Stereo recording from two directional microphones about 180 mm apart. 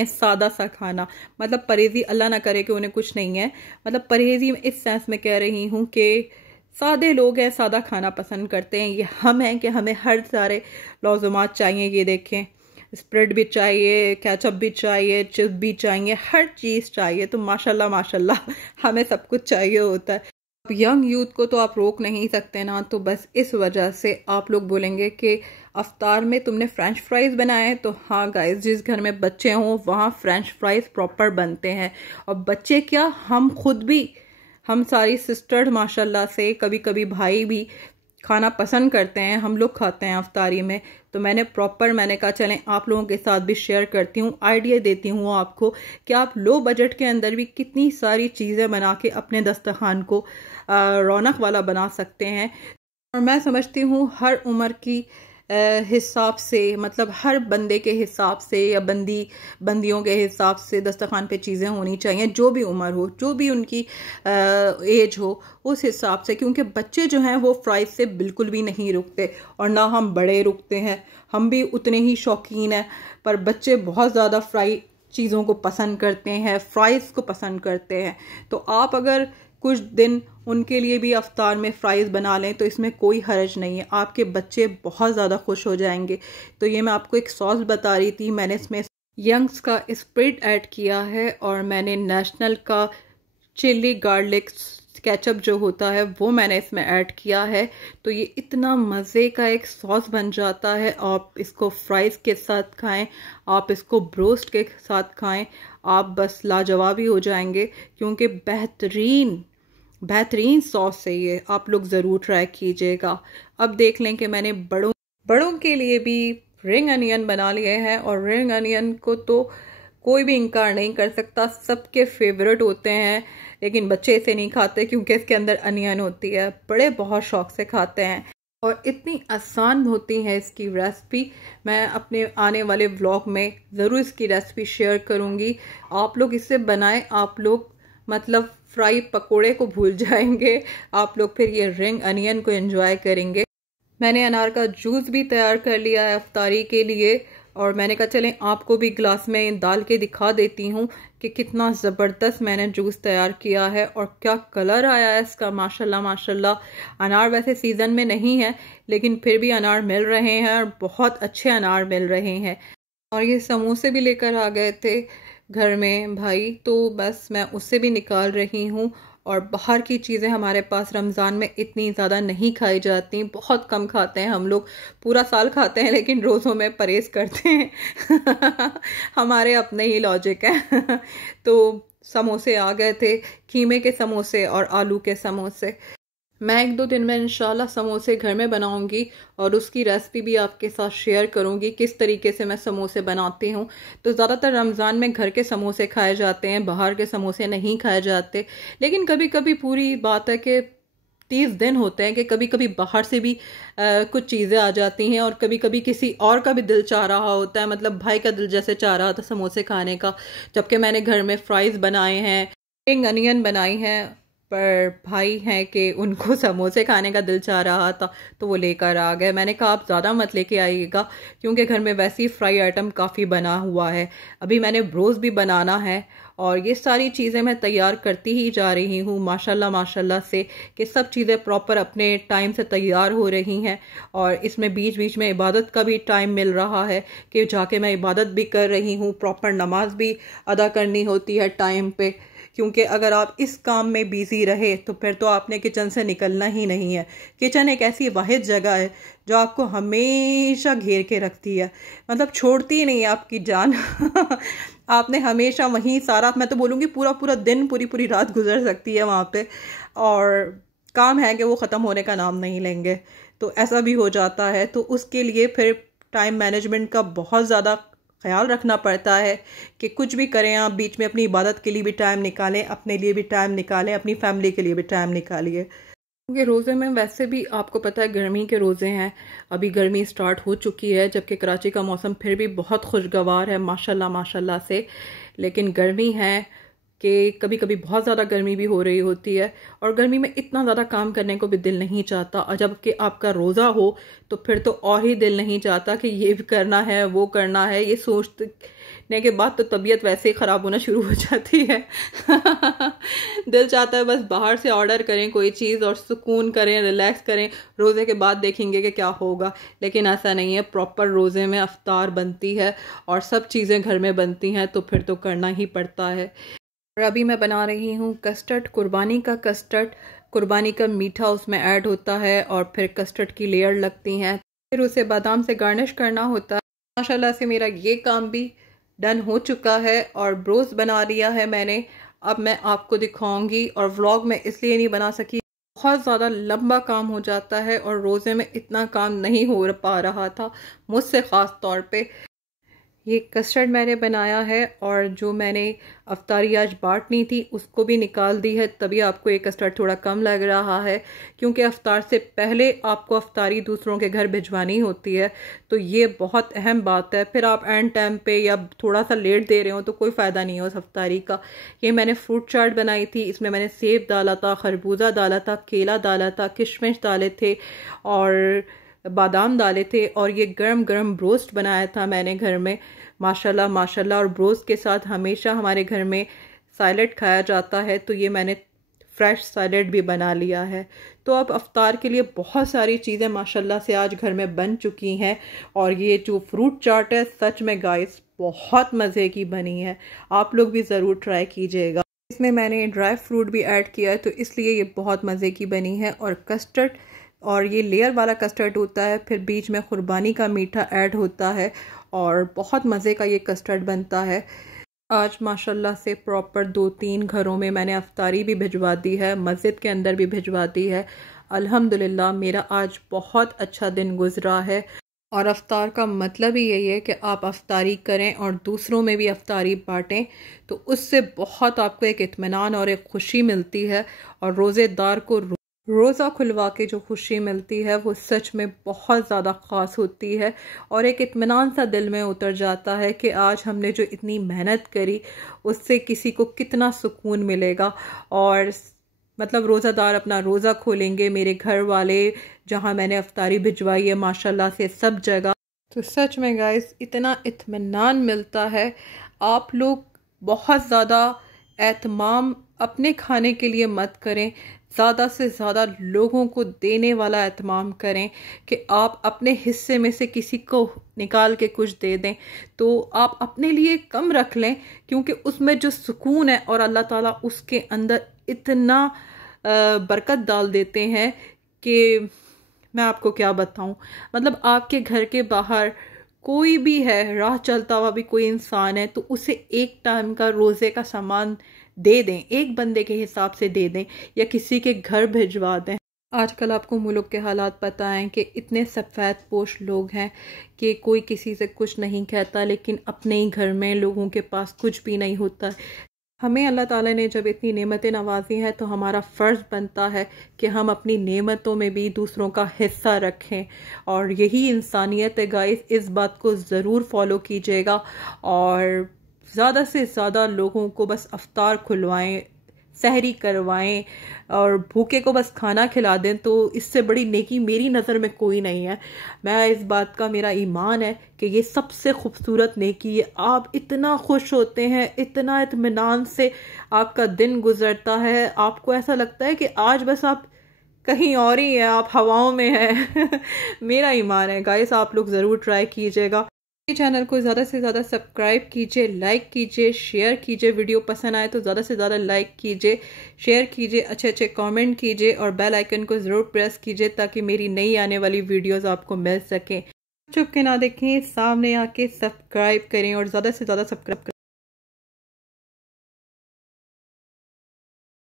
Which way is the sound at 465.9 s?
15° right (ahead or behind).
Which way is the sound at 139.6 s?
20° right (ahead or behind).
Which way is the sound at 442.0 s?
15° right (ahead or behind).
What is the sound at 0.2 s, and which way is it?
Speech, 15° right (ahead or behind).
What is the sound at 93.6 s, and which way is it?
Speech, 15° right (ahead or behind).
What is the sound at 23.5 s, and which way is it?
Speech, 15° right (ahead or behind).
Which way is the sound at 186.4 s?
20° right (ahead or behind).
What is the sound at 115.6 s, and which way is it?
Speech, 15° right (ahead or behind).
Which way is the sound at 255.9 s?
15° right (ahead or behind).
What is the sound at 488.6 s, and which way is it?
A woman's voice, 15° right (ahead or behind).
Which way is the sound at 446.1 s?
5° right (ahead or behind).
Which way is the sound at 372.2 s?
15° right (ahead or behind).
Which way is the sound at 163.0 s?
15° right (ahead or behind).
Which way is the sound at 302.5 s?
25° right (ahead or behind).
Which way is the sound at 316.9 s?
15° right (ahead or behind).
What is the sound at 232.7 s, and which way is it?
Speech, 15° right (ahead or behind).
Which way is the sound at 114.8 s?
15° right (ahead or behind).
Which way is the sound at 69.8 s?
15° right (ahead or behind).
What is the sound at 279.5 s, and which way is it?
Speech, 20° right (ahead or behind).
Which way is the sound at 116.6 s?
15° right (ahead or behind).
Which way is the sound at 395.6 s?
15° right (ahead or behind).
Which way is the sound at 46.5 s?
20° right (ahead or behind).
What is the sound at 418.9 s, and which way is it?
Speech, 10° right (ahead or behind).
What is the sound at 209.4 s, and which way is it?
A woman's voice, 25° right (ahead or behind).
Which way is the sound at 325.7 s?
15° right (ahead or behind).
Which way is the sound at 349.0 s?
15° right (ahead or behind).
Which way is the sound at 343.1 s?
10° right (ahead or behind).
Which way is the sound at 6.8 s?
15° right (ahead or behind).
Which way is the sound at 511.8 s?
20° right (ahead or behind).